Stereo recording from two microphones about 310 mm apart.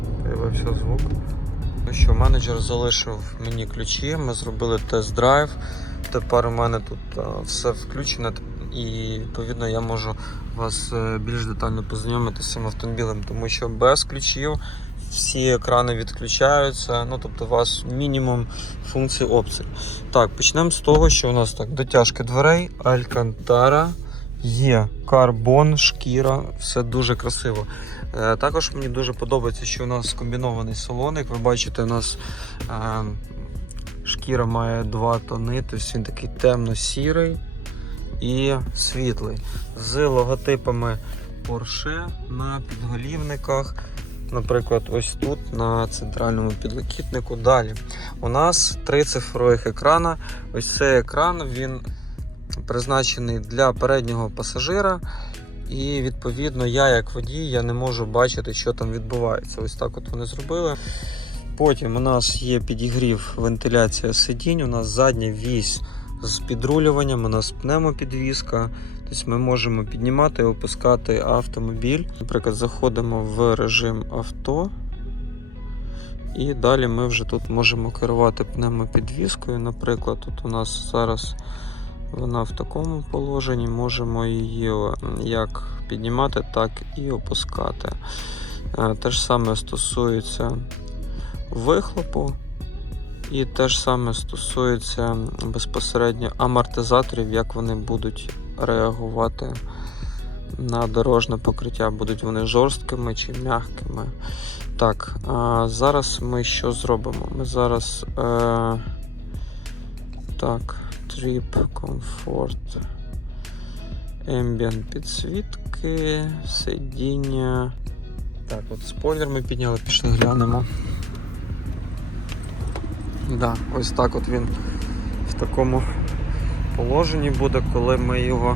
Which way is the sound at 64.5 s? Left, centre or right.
Left.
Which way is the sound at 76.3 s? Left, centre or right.
Left.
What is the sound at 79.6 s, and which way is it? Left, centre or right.
Speech, left.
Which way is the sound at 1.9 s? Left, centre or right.
Centre.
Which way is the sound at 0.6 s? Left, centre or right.
Centre.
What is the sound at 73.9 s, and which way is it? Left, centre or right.
A man's voice, centre.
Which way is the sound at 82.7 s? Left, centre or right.
Centre.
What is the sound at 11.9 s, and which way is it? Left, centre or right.
Speech, left.